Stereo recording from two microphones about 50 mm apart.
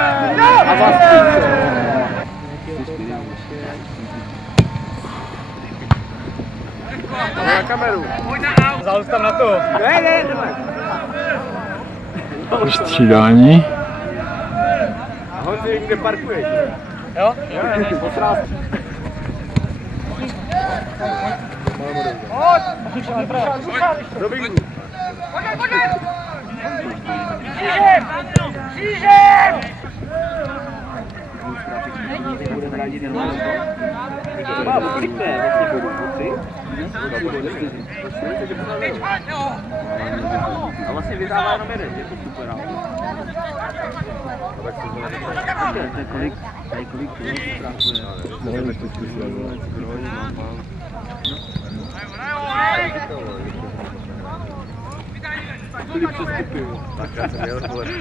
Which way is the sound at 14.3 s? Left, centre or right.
Right.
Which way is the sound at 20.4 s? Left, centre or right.
Centre.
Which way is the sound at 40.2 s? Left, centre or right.
Right.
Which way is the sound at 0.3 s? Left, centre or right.
Right.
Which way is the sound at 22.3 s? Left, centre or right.
Centre.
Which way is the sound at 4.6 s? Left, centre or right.
Centre.